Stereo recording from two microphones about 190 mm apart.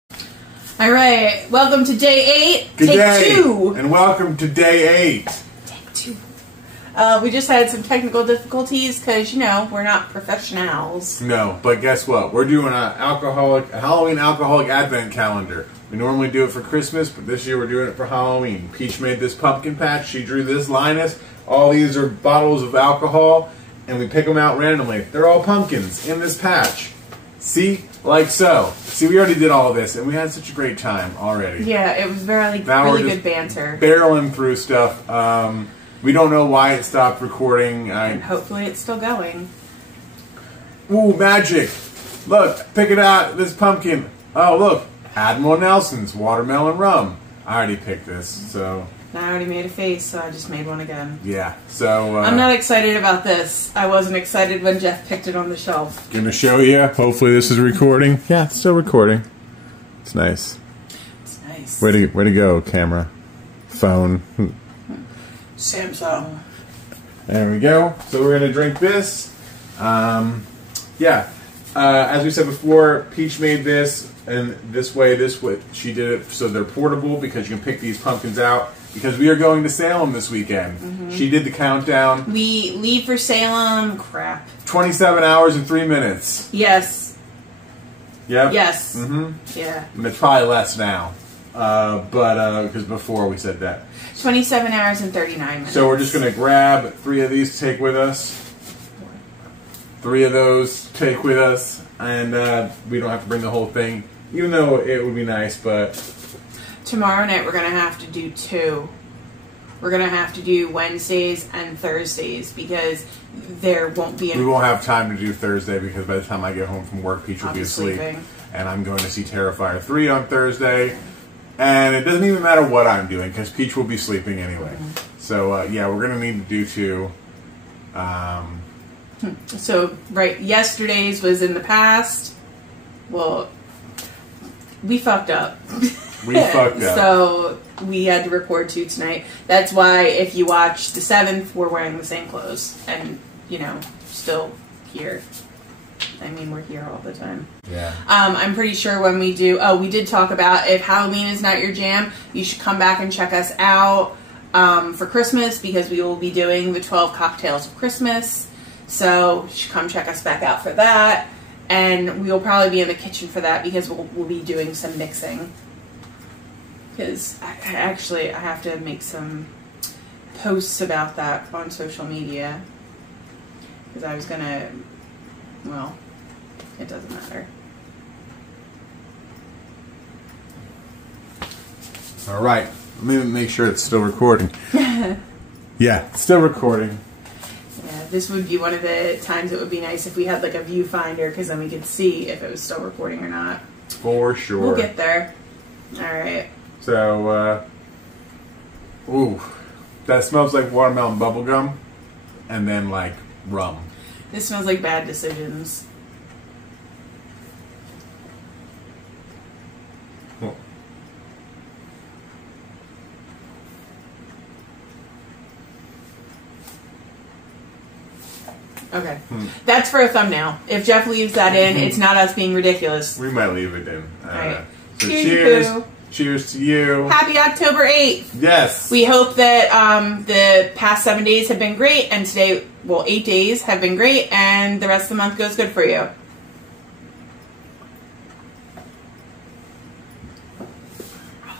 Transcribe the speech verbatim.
All right, welcome to day eight. Good take day, two. And welcome to day eight. Take two. Uh, we just had some technical difficulties because, you know, we're not professionals. No, but guess what? We're doing an alcoholic, a Halloween alcoholic advent calendar. We normally do it for Christmas, but this year we're doing it for Halloween. Peach made this pumpkin patch. She drew this Linus. All these are bottles of alcohol, and we pick them out randomly. They're all pumpkins in this patch. See? Like so. See, we already did all of this, and we had such a great time already. Yeah, it was very like, really good banter. Barreling through stuff. Um, we don't know why it stopped recording. I, and hopefully it's still going. Ooh, magic. Look, pick it out, this pumpkin. Oh, look. Admiral Nelson's watermelon rum. I already picked this, so... I already made a face, so I just made one again. Yeah, so... Uh, I'm not excited about this. I wasn't excited when Jeff picked it on the shelf. Gonna show you. Hopefully this is recording. Yeah, it's still recording. It's nice. It's nice. Way to, way to go, camera. Phone. Samsung. There we go. So we're gonna drink this. Um, yeah. Uh, as we said before, Peach made this, and this way, this way. She did it so they're portable because you can pick these pumpkins out. Because we are going to Salem this weekend. Mm-hmm. She did the countdown. We leave for Salem. Crap. twenty-seven hours and three minutes. Yes. Yep. Yes. Mm-hmm. Yeah. And it's probably less now. Uh, but, because uh, before we said that. twenty-seven hours and thirty-nine minutes. So we're just going to grab three of these to take with us. Three of those to take with us. And uh, we don't have to bring the whole thing. Even though it would be nice, but... Tomorrow night we're going to have to do two. We're going to have to do Wednesdays and Thursdays because there won't be... We won't have time to do Thursday because by the time I get home from work, Peach will be asleep. Sleeping. And I'm going to see Terrifier three on Thursday. And it doesn't even matter what I'm doing because Peach will be sleeping anyway. Mm-hmm. So, uh, yeah, we're going to need to do two. Um, so, right, yesterday's was in the past. Well, we fucked up. We fucked up. So we had to record two tonight. That's why if you watch the seventh, we're wearing the same clothes. And, you know, still here. I mean, we're here all the time. Yeah. Um, I'm pretty sure when we do... Oh, we did talk about if Halloween is not your jam, you should come back and check us out um, for Christmas because we will be doing the twelve Cocktails of Christmas. So you should come check us back out for that. And we'll probably be in the kitchen for that because we'll, we'll be doing some mixing. Because I, I actually I have to make some posts about that on social media. Because I was going to, well, it doesn't matter. All right. Let me make sure it's still recording. Yeah, it's still recording. Yeah, this would be one of the times it would be nice if we had like a viewfinder because then we could see if it was still recording or not. For sure. We'll get there. All right. So, uh, ooh, that smells like watermelon bubblegum and then like rum. This smells like Bad Decisions. Oh. Okay. Hmm. That's for a thumbnail. If Jeff leaves that in, it's not us being ridiculous. We might leave it in. Uh, All right. So cheers. Cheers. Cheers to you. Happy October eighth. Yes. We hope that um, the past seven days have been great, and today, well, eight days have been great, and the rest of the month goes good for you.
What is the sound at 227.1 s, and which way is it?
Speech, 20° right (ahead or behind).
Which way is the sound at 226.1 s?
10° left (ahead or behind).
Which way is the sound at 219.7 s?
20° right (ahead or behind).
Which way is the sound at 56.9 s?
55° left (ahead or behind).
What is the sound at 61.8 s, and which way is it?
Speech, 20° left (ahead or behind).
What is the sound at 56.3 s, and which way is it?
Speech, 35° left (ahead or behind).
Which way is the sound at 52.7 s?
20° right (ahead or behind).